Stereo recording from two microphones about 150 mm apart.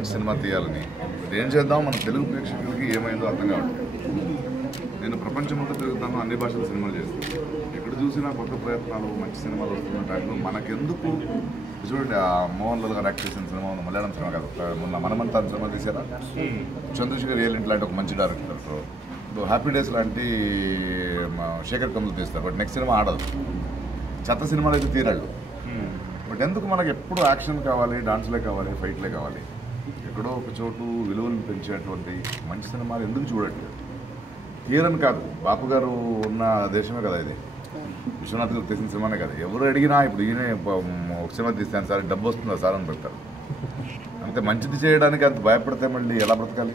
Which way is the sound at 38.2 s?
15° right (ahead or behind).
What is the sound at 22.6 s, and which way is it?
Speech, 25° right (ahead or behind).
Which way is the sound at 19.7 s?
20° right (ahead or behind).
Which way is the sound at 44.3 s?
10° right (ahead or behind).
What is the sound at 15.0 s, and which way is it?
Speech, 20° right (ahead or behind).